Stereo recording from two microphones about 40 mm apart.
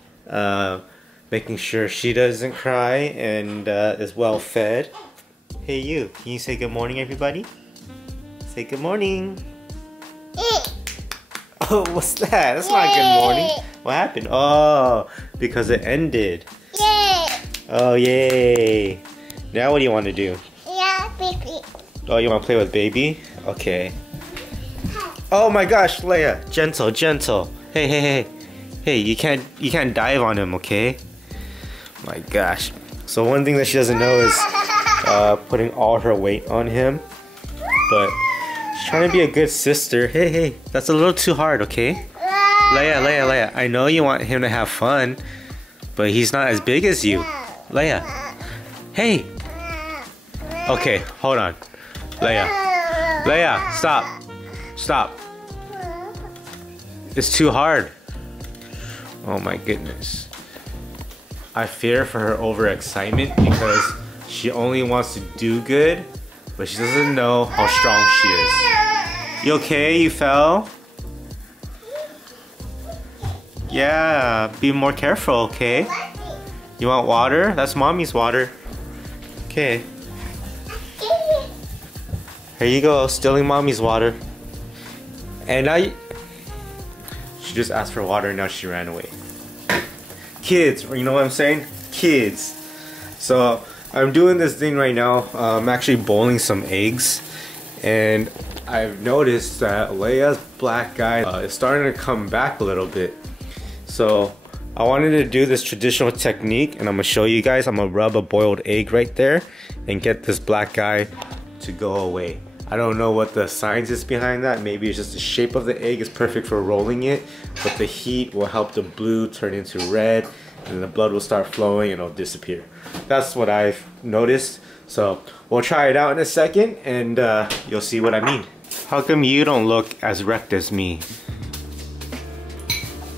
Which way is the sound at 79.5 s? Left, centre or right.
Centre.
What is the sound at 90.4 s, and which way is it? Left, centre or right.
Speech, centre.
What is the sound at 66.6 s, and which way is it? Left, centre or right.
Speech, centre.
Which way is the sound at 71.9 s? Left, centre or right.
Centre.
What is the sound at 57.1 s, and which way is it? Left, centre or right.
Speech, centre.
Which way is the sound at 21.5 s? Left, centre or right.
Centre.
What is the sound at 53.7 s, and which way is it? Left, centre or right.
Speech, centre.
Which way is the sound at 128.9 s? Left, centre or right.
Left.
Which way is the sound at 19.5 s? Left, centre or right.
Centre.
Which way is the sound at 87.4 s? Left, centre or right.
Centre.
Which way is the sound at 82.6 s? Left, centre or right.
Centre.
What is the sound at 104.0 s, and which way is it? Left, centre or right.
Speech, centre.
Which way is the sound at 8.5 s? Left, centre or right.
Centre.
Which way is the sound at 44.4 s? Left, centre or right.
Centre.